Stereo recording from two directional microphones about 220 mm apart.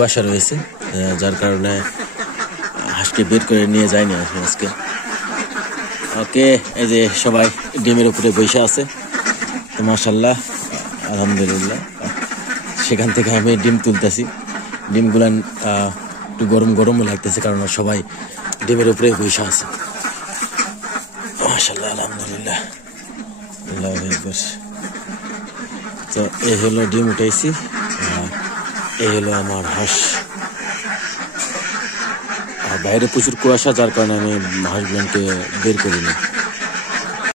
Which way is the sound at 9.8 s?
30° left (ahead or behind).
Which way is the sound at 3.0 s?
40° left (ahead or behind).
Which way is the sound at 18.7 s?
35° left (ahead or behind).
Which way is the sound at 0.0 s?
40° left (ahead or behind).